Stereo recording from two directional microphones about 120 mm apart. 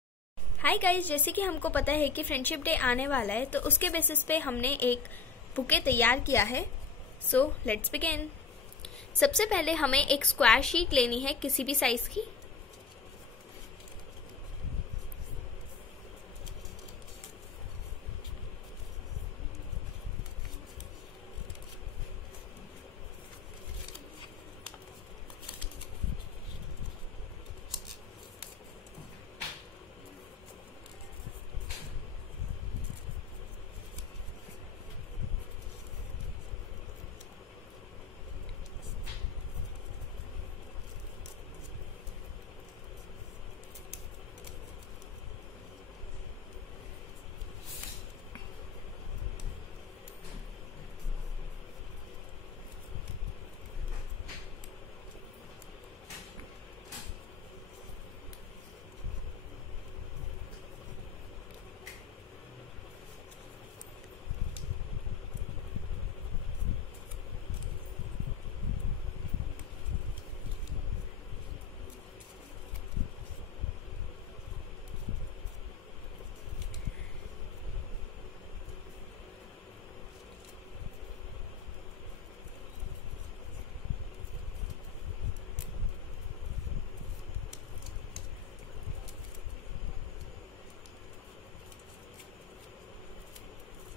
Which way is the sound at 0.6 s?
15° left (ahead or behind).